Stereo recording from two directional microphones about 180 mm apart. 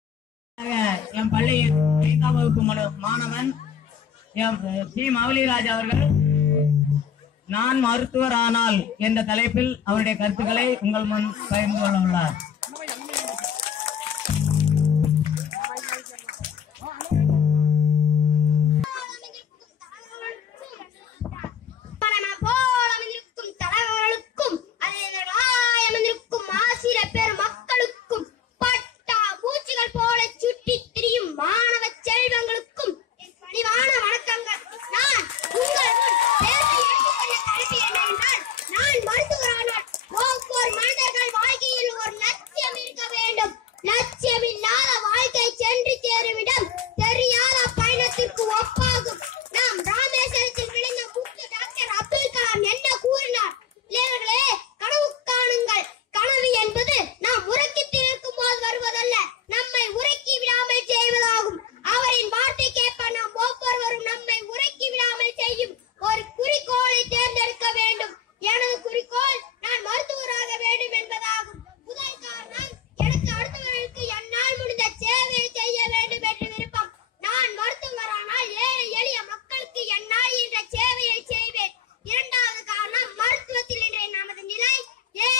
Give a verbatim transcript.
என் பள்ளியின் ஐந்தாம் வகுப்பு மாணவன் சி மௌலிராஜ் அவர்கள் நான் மருத்துவர் ஆனால் என்ற தலைப்பில் அவருடைய கருத்துக்களை உங்கள் முன் பகிர்ந்து கொள்ள உள்ளார்.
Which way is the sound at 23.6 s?
10° left (ahead or behind).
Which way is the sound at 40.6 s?
15° left (ahead or behind).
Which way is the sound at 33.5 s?
15° left (ahead or behind).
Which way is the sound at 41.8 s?
15° left (ahead or behind).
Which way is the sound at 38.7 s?
15° left (ahead or behind).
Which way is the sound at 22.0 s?
10° left (ahead or behind).